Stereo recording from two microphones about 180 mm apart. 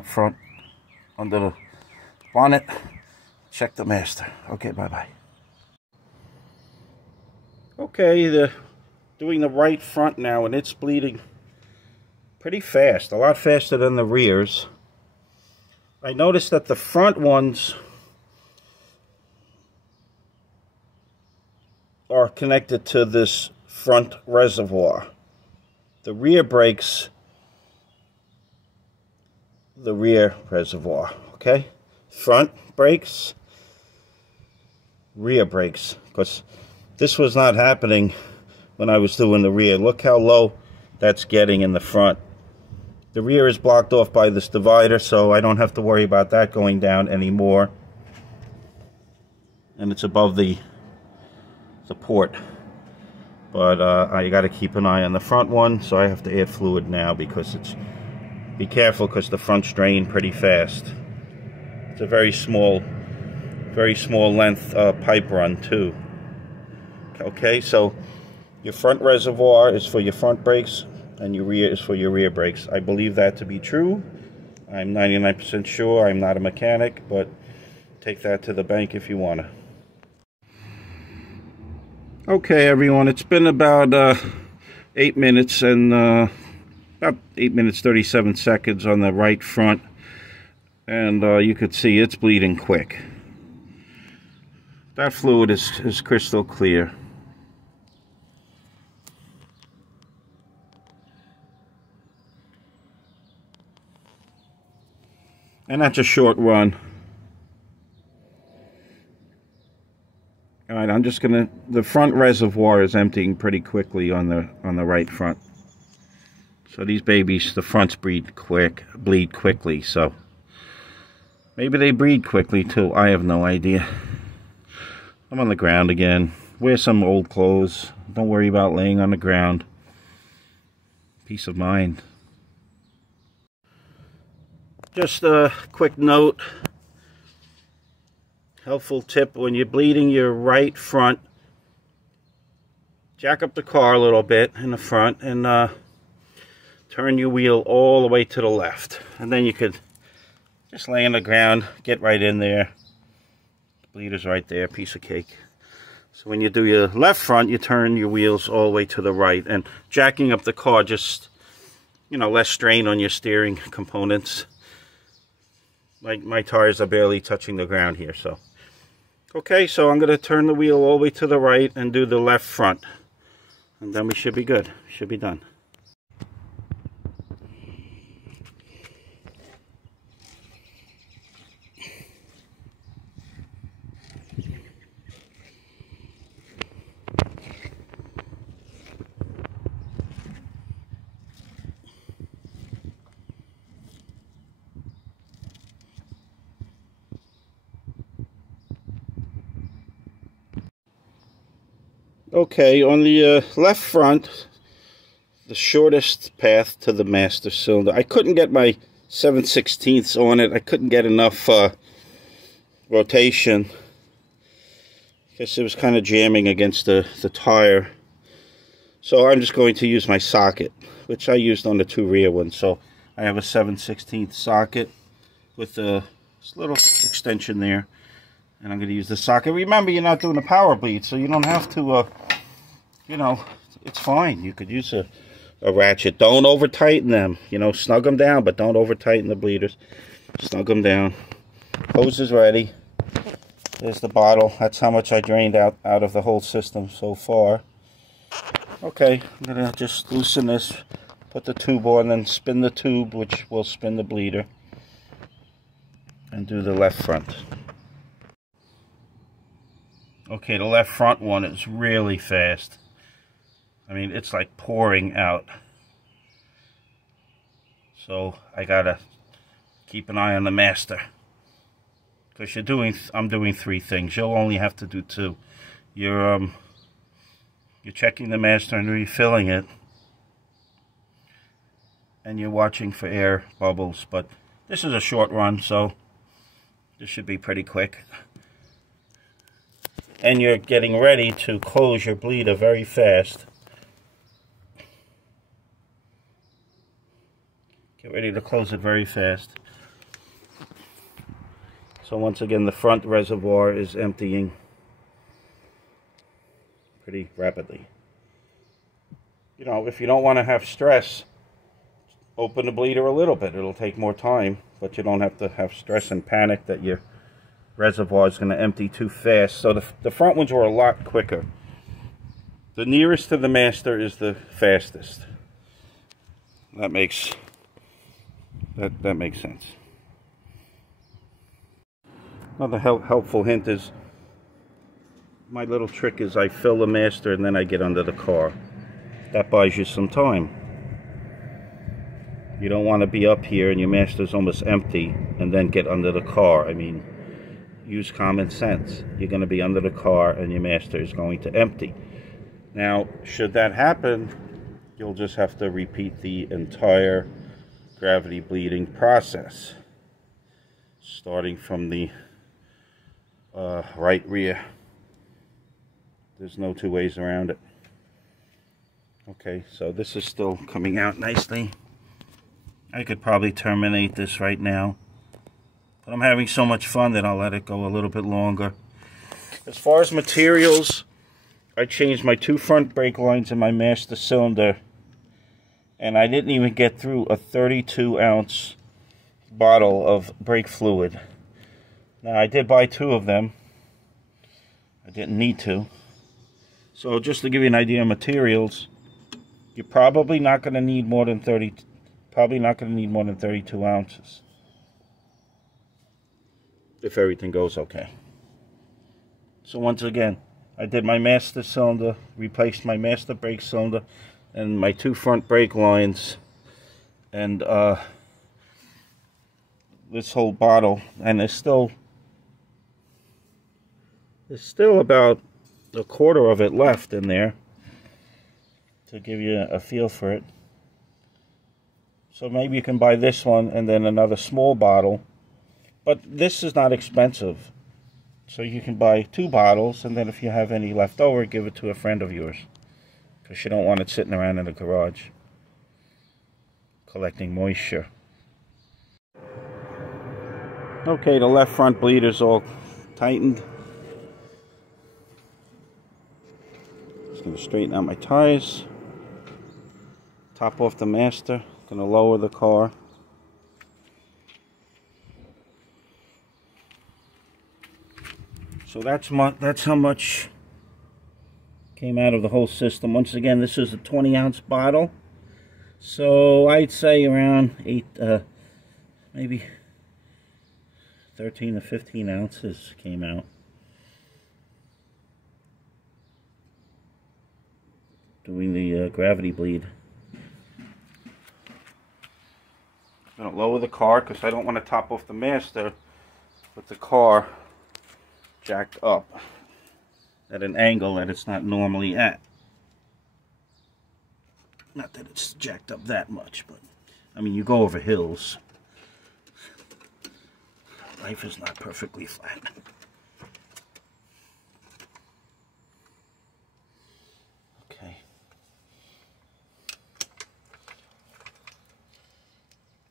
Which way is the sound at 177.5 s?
40° left (ahead or behind).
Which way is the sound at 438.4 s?
10° left (ahead or behind).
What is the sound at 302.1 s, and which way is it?
Speech, centre (ahead or behind).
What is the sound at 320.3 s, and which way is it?
Speech, 10° left (ahead or behind).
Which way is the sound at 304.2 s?
10° left (ahead or behind).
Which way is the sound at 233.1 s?
25° right (ahead or behind).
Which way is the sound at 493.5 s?
10° right (ahead or behind).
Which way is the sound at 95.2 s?
10° left (ahead or behind).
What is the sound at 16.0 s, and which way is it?
Speech, 15° left (ahead or behind).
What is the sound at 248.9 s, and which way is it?
Speech, 30° right (ahead or behind).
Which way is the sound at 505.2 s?
20° left (ahead or behind).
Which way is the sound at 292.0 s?
50° right (ahead or behind).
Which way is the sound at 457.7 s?
25° left (ahead or behind).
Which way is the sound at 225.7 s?
Centre (ahead or behind).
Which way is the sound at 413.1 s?
15° right (ahead or behind).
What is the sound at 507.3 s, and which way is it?
Speech, 15° left (ahead or behind).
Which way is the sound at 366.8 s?
5° left (ahead or behind).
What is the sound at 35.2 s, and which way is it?
Speech, 20° left (ahead or behind).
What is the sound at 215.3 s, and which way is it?
Speech, centre (ahead or behind).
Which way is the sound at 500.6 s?
25° left (ahead or behind).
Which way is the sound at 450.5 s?
5° left (ahead or behind).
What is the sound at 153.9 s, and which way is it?
Speech, centre (ahead or behind).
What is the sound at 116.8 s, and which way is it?
Speech, 5° right (ahead or behind).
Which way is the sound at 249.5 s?
15° right (ahead or behind).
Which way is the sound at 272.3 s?
5° right (ahead or behind).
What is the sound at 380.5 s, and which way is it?
Speech, 5° right (ahead or behind).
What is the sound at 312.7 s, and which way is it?
Speech, 5° left (ahead or behind).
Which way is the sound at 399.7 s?
Centre (ahead or behind).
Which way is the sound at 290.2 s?
45° right (ahead or behind).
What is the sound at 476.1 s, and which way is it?
Speech, 10° right (ahead or behind).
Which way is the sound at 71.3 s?
25° left (ahead or behind).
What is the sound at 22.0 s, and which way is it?
Speech, 20° left (ahead or behind).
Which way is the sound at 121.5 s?
10° right (ahead or behind).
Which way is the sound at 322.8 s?
5° left (ahead or behind).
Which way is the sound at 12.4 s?
10° left (ahead or behind).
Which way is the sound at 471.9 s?
10° right (ahead or behind).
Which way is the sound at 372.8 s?
5° right (ahead or behind).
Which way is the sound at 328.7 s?
10° left (ahead or behind).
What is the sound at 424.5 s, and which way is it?
Speech, 10° left (ahead or behind).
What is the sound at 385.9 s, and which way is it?
Speech, centre (ahead or behind).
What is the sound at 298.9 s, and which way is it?
Speech, 25° right (ahead or behind).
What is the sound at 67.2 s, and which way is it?
Speech, 10° left (ahead or behind).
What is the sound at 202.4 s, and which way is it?
Speech, centre (ahead or behind).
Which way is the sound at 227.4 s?
Centre (ahead or behind).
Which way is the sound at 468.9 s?
10° right (ahead or behind).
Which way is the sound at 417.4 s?
5° right (ahead or behind).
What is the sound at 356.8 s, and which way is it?
Speech, 5° left (ahead or behind).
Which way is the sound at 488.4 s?
10° right (ahead or behind).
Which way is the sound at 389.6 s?
Centre (ahead or behind).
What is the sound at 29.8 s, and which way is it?
Speech, 20° left (ahead or behind).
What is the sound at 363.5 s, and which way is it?
Speech, centre (ahead or behind).